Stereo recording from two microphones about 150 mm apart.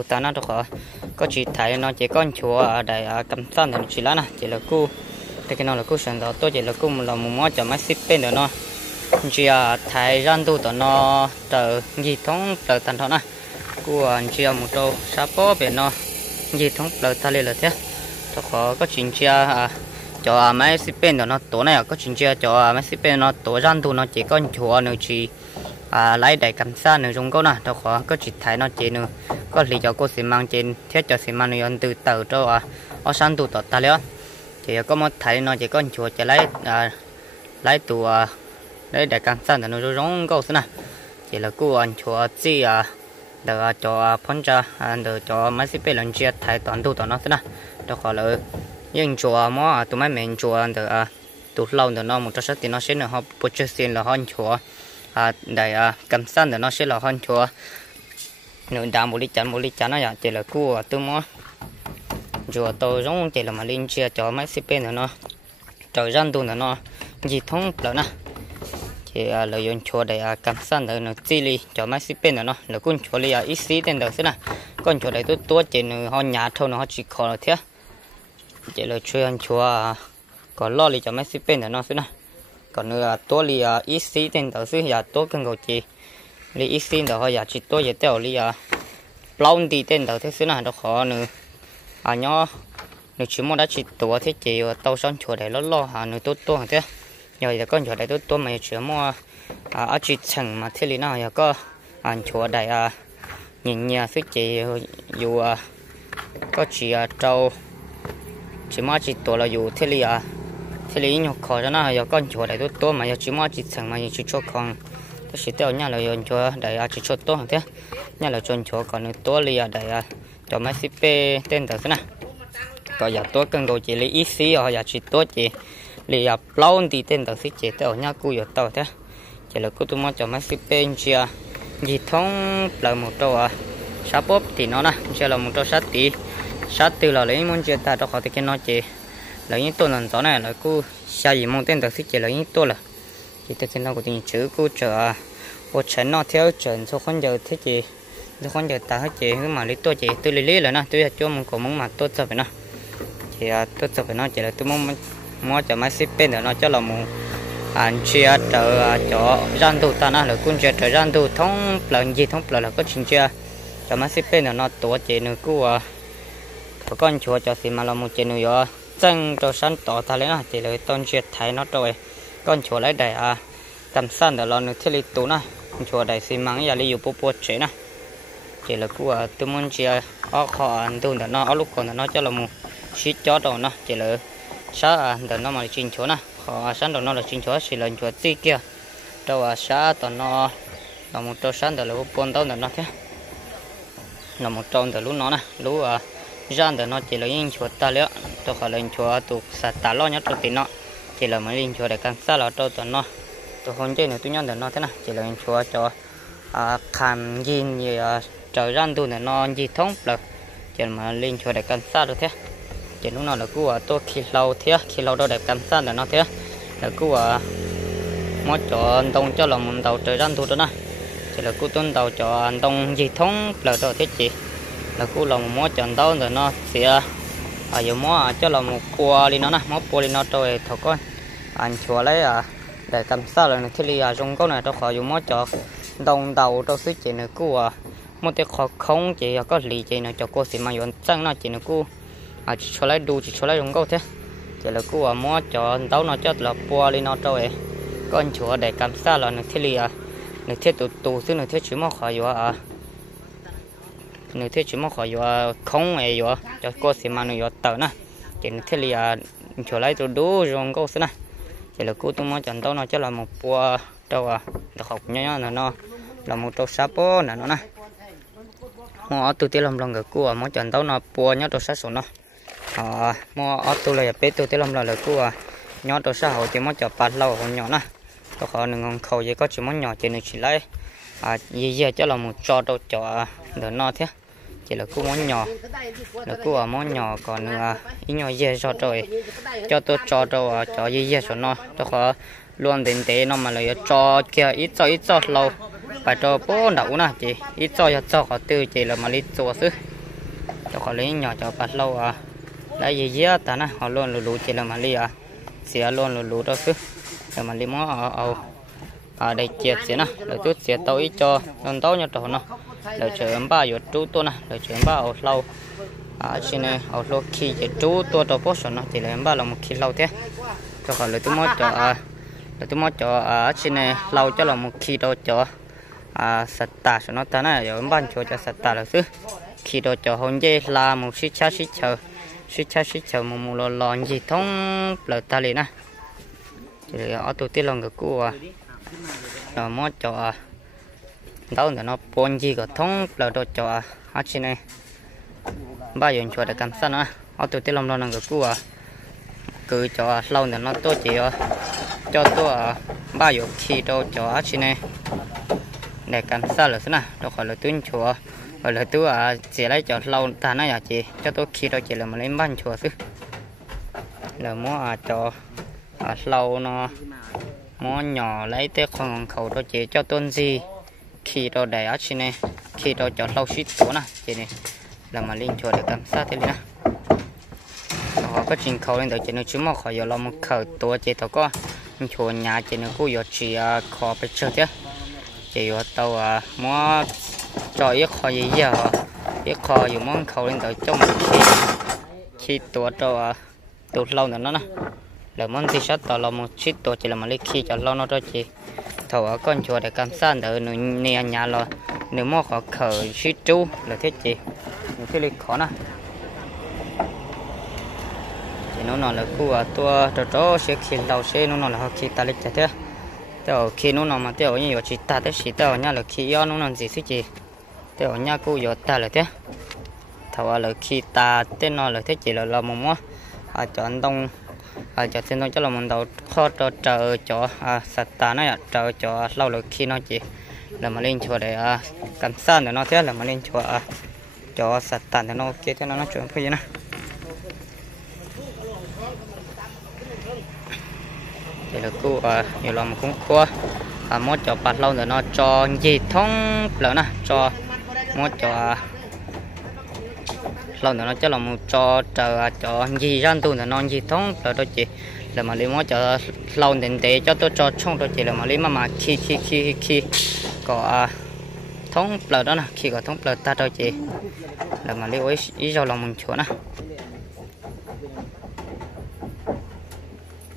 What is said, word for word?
ta nó được khó có chỉ thấy nó chỉ con chùa đại cầm san thì chỉ là nè chỉ là cu thì cái nó là cu sản đó tôi chỉ là cu là một món cho máy ship bên đó nó chỉ là thấy răn tu tụi nó từ gì thống từ thành thôi nè của chỉ là một đầu sáp bó bên nó gì thống từ ta lên là thế tôi khó có chuyện chia cho máy ship bên đó nó tổ này có chuyện chia cho máy ship bên nó tổ răn tu nó chỉ con chùa nữa chỉ à lấy đại cầm san nữa trong câu nè tôi khó có chỉ thấy nó chỉ nữa có lý do cô sẽ mang trên thiết cho sẽ mang người từ từ cho à ở san tu tọt ta liền chỉ có một thấy nó chỉ con chùa chỉ lấy à lấy tụ à lấy đại cầm san nó giống câu thế này chỉ là cô anh chùa chỉ à để cho phong trào để cho mấy ship bên chia thấy toàn tu tọt nó thế này tôi khó là nhưng chùa mà tụi mấy mình chùa để tụ lâu để nó một số tiền nó sẽ là họ bố trí tiền là hơn chùa à đại cầm san để nó sẽ là hơn chùa nếu đào một lít chắn một lít chắn nó chỉ là cua tôi mua chùa tôi giống chỉ là mà linh chia cho mấy ship bên nó trời răn tu nó gì thông lớn nè thì lợi dụng chùa để cầm san để nó chi li cho mấy ship bên nó là con chùa li ít xí tên được thế này con chùa đấy tôi tôi chỉ là họ nhà thôi nó chỉ khó là thế chỉ là chuyên chùa còn lo li cho mấy ship bên nó thế này còn nữa tôi li ít xí tên được chứ giờ tôi cần cầu chi li ít xí được họ giờ chỉ tôi giờ theo li lâu đi tên được thế này nó khó nữa à nhớ nếu chỉ muốn đã chỉ tôi thế chỉ tàu son chùa để nó lo hà nữa tôi tôi thế giờ giờ con chùa đấy tôi tôi mà chỉ mua à chỉ chẳng mà thế li nào giờ có anh chùa đại à nhìn nhà phía chỉ dù có chỉ trâu chỉ mà chỉ tôi là dù thế li à thế li nhiều khó cho nó giờ con chùa đấy tôi tôi mà giờ chỉ mà chỉ chẳng mà chỉ cho con tôi chỉ theo nhà là yon chùa đại à chỉ cho tôi thế nhà là chôn chùa còn nữa tôi li à đại à cho mấy ship tên được thế này còn giờ tôi cần đồ chỉ li ít xí rồi giờ chỉ tôi chỉ li à lâu đi tên được xí chỉ theo nhà cũ giờ tao thế chỉ là cô tôi muốn cho mấy ship chia gì thông là một trâu à sáp bóp thì nó nè chia là một trâu sát tí sát từ là lấy muốn chia ta cho họ thì cái nó chỉ lấy những tôi lần đó này là cô xa gì mong tên được xí chỉ lấy những tôi là thì tôi thấy nó có tình chữ cô chờ ô chén nó theo chuẩn số con giờ thế chị số con giờ ta hết chị mà lấy tôi chị tôi lấy lấy rồi nè tôi cho một cổ mong mà tôi cho phải nó thì tôi cho phải nó chỉ là tôi mong mua cho máy ship bên để nó cho là một anh chia chờ cho răn tu ta nó là con chia chờ răn tu thông lần gì thông lần là có chuyện chia cho máy ship bên để nó tổ chị nữa cô có con chùa cho gì mà là một chị nữa chân cho sẵn tỏ ta lấy nó chỉ là tôn chia thấy nó rồi con chùa lấy đại à tầm san để lo được thiết lý tú này chùa đại xi măng giờ lấy nhiều bố bố chế này chỉ là của tôi muốn chia ở họ tu để nó ở lúc còn nó cho là một xí chó đầu nó chỉ là xã để nó mà chinh chỗ này họ sáng đầu nó là chinh chỗ chỉ là chùa tí kia đâu à xã tụi nó là một trâu sáng để là bố tao để nó thế là một trâu để lú nó này lú à gian để nó chỉ là những chùa ta liệu tôi khỏi lên chùa tụ sạt ta lo nhất trong tiền nó chỉ là mấy linh chùa để càng xa là trâu tụi nó tôi không chơi nữa tôi nhớ để nó thế này chỉ là chùa cho à khám gì như trời răn tu để nó gì thông được chỉ mà linh chùa để càng xa được thế chỉ lúc nào là của tôi khi lâu thế khi lâu đâu để càng xa để nó thế là của mỗi chỗ đông cho là một đầu trời răn tu đó nè chỉ là của tuần đầu cho đông gì thông là đâu thế chị là của lòng mỗi trận đâu để nó sẽ à giờ mỗi cho là một cua đi nó nè mỗi cua đi nó rồi thằng con anh chùa lấy à để cầm sao là thế li à trong câu này tôi khỏi dùng món cho đồng đầu tôi xí chỉ nữa cô à một cái khó không chỉ có lì chỉ nữa cho cô xí mà dùng trăng nó chỉ nữa cô à chỉ cho lấy đu chỉ cho lấy trong câu thế chỉ là cô à món cho đấu nó cho là bùa đi nó rồi con chùa để cầm sao là thế li à nữa thế tụ tụ xí nữa thế chỉ mà khỏi dùng à nếu thế chỉ mong khỏi vừa không ấy vừa cho cô sẽ mang nó vừa tờ nè chỉ thế là chỗ lấy tôi đủ rồi cô sẽ nè chỉ là cô tôi muốn chọn tao nó cho là một bùa đâu à được học nhá là nó là một trâu sáp bó nè nó nè mua tôi tới làm lòng người cua muốn chọn tao nó bùa nhá trâu sáp số nó à mua tôi là bé tôi tới làm lòng người cua nhá trâu sáp họ chỉ muốn chọn bát lâu còn nhỏ nè tôi khó đừng khâu gì có chỉ muốn nhỏ chỉ được chỉ lấy à gì gì cho là một trò đâu cho được no thế chỉ là cô món nhỏ là cô món nhỏ còn ít nhỏ dê cho rồi cho tôi cho đâu cho dê dê cho nó cho khó luôn đến thế nó mà lại cho kia ít cho ít cho lâu phải cho bố đậu nè chị ít cho cho họ tư chỉ là mà ít cho xứ cho họ lấy nhỏ cho bắt lâu à lấy dê dê ta nè họ luôn lù lù chỉ là mà đi à xỉa luôn lù lù đó xứ để mà đi món ở ở à đây chia xỉa nè rồi chút xỉa tao ít cho non tao nhặt đồ nó rồi chờ em ba giờ chú tôi nè rồi chờ em ba ở lâu à xin này ở lâu khi giờ chú tôi cho bớt nó thì là em ba là một khi lâu thế cho khỏi là tôi mới cho à là tôi mới cho à xin này lâu cho là một khi đâu cho à sạch tà cho nó ta này giờ em ba cho cho sạch tà là chứ khi đâu cho hôn dê là một xí cha xí chờ xí cha xí chờ một một lò lò gì thông là ta liền nè thì ở tôi tiếc lòng cái cua à rồi mới cho đâu là nó bón gì có thông là đồ cho hết chi này bao giờ cho được cảm giác nữa ở tôi tiếc lòng lo năng cái cua cứ cho lâu là nó tôi chỉ cho tôi bao giờ khi đâu cho hết chi này để cảm giác là thế nào đâu khỏi là tuyên chùa rồi là tôi chỉ lấy cho lâu ta nói là chị cho tôi khi đâu chỉ là mà lấy ban chùa chứ là muốn cho lâu nó món nhỏ lấy tới khoảng khẩu đó chỉ cho tôn gì khi đó đầy ác này khi đó cho lâu xít tuổi nè chị này là mà linh chùa để cảm giác thế này họ có trình khẩu lên tới chị nó chỉ một khỏi giờ làm một khẩu tuổi chị tao có chùa nhà chị nó cũng giờ chỉ khó phải chơi chứ chị ở tàu à mua cho ít khó gì giờ ít khó dùng món khẩu lên tới trong khi khi tuổi tàu tuổi lâu nữa nó nè là món gì sát tàu là một chiếc tuổi chỉ là mà lấy khi cho lâu nó cho chị thầu ở con chùa để cam san đỡ nửa nè nhà lo nếu mà họ khởi suy chú là thế chị những cái lịch khó nè chị nó nói là khu ở tua trò trò sẽ khi đầu sẽ nó nói là họ khi ta lịch thế tao khi nó nói mà tao như vậy chị ta thế chị tao nha là khi do nó nói gì chứ chị tao nha cô giờ ta là thế thầu là khi ta tên nó là thế chị là là một món à chọn đông à cho xin tôi cho là mình đầu kho cho chờ cho à sạch ta này chờ cho lâu rồi khi nó chỉ là mà lên chùa để à cảm san để nó thế là mà lên chùa à cho sạch ta để nó kia cho nó nó chuyển cái gì nè thì là cô à nhiều lòng cũng qua à mót cho bát lâu để nó cho gì thông lớn nè cho mót cho lâu nữa nó cho là một cho chờ cho gì ra tu là non gì thông rồi đó chị là mà lấy mót cho lâu đến để cho tôi cho trong đó chị là mà lấy mà mà khi khi khi khi có thông rồi đó nè khi có thông rồi ta cho chị là mà lấy ý ý cho lòng mình chỗ nè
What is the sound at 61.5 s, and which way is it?
Hammer, 55° left (ahead or behind).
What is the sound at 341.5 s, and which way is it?
Speech, 10° left (ahead or behind).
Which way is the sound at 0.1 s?
Centre (ahead or behind).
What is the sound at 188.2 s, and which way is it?
Speech, centre (ahead or behind).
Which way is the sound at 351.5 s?
10° left (ahead or behind).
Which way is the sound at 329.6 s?
10° left (ahead or behind).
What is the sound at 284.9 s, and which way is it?
Speech, centre (ahead or behind).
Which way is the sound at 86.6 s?
5° left (ahead or behind).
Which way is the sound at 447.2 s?
5° left (ahead or behind).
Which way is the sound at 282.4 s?
Centre (ahead or behind).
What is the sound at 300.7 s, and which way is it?
Speech, 5° left (ahead or behind).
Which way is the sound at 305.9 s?
10° left (ahead or behind).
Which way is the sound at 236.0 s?
20° left (ahead or behind).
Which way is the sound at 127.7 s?
Centre (ahead or behind).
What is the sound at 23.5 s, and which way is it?
Speech, 10° right (ahead or behind).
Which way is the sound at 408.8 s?
10° left (ahead or behind).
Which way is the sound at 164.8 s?
15° left (ahead or behind).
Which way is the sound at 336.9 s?
5° left (ahead or behind).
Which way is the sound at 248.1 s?
5° right (ahead or behind).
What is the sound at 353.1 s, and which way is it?
Speech, 10° left (ahead or behind).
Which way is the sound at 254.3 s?
10° left (ahead or behind).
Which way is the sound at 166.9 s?
5° left (ahead or behind).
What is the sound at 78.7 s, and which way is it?
Speech, 5° left (ahead or behind).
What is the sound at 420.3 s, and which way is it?
Speech, 10° left (ahead or behind).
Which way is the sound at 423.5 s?
20° left (ahead or behind).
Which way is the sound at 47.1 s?
15° right (ahead or behind).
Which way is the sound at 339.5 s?
5° left (ahead or behind).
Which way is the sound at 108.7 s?
10° left (ahead or behind).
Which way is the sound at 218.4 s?
Centre (ahead or behind).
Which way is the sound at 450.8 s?
5° left (ahead or behind).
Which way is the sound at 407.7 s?
40° left (ahead or behind).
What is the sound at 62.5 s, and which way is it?
Speech, centre (ahead or behind).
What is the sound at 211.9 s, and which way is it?
Speech, 10° left (ahead or behind).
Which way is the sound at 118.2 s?
10° left (ahead or behind).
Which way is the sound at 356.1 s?
10° left (ahead or behind).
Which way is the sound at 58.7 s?
Centre (ahead or behind).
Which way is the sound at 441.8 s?
Centre (ahead or behind).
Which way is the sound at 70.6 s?
Centre (ahead or behind).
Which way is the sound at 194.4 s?
5° left (ahead or behind).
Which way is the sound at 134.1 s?
10° left (ahead or behind).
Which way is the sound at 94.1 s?
10° left (ahead or behind).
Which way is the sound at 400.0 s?
Centre (ahead or behind).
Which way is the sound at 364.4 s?
10° left (ahead or behind).